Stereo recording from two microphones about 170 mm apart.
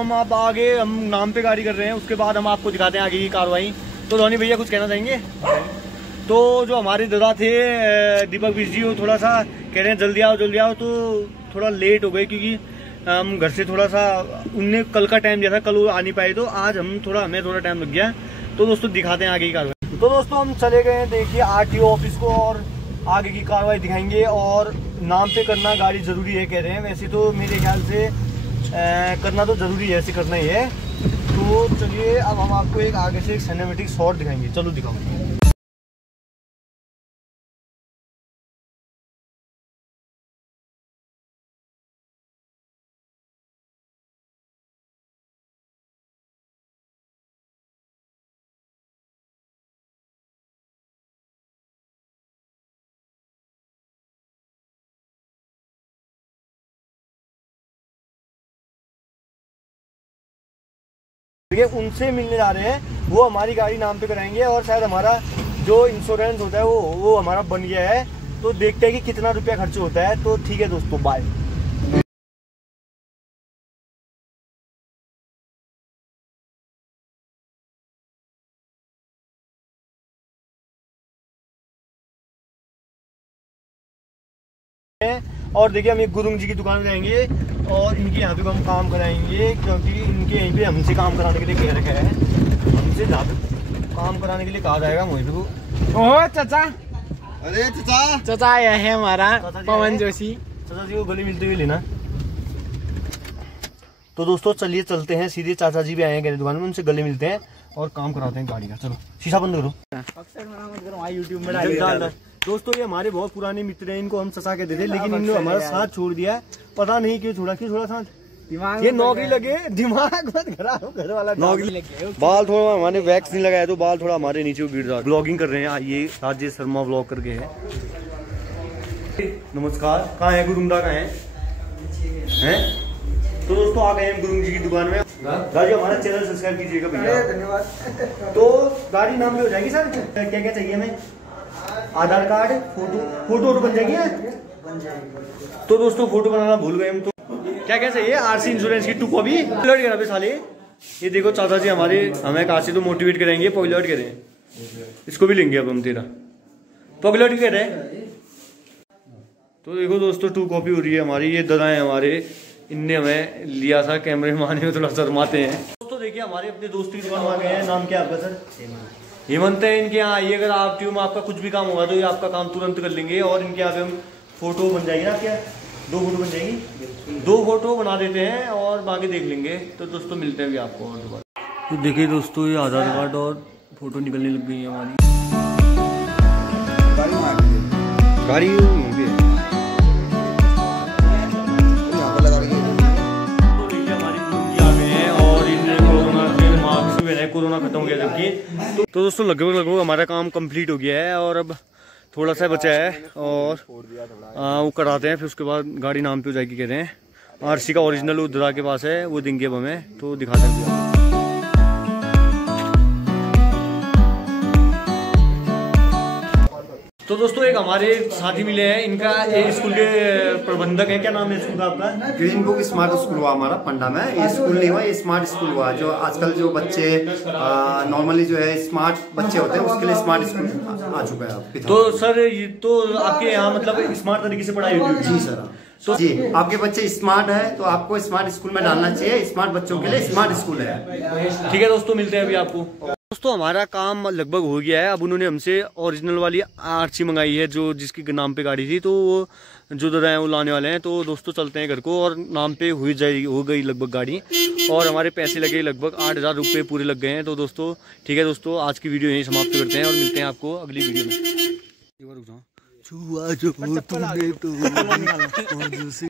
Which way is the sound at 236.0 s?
15° left (ahead or behind).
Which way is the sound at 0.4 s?
Centre (ahead or behind).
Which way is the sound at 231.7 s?
5° right (ahead or behind).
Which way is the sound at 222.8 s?
25° left (ahead or behind).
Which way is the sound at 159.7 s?
Centre (ahead or behind).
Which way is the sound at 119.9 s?
20° left (ahead or behind).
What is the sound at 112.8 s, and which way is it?
Speech, 10° left (ahead or behind).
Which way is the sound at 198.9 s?
Centre (ahead or behind).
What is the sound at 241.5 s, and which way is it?
Speech, 5° right (ahead or behind).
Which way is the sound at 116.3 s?
15° left (ahead or behind).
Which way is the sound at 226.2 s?
20° left (ahead or behind).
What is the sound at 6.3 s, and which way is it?
Speech, centre (ahead or behind).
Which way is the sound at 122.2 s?
5° right (ahead or behind).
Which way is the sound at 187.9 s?
Centre (ahead or behind).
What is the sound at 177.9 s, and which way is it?
Speech, 5° right (ahead or behind).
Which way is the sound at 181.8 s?
5° left (ahead or behind).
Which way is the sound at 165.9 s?
5° right (ahead or behind).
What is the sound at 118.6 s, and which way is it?
Speech, 10° right (ahead or behind).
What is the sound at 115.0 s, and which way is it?
A man's voice, 5° left (ahead or behind).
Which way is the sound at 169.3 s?
5° right (ahead or behind).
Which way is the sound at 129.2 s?
10° right (ahead or behind).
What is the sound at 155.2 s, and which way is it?
Speech, 5° left (ahead or behind).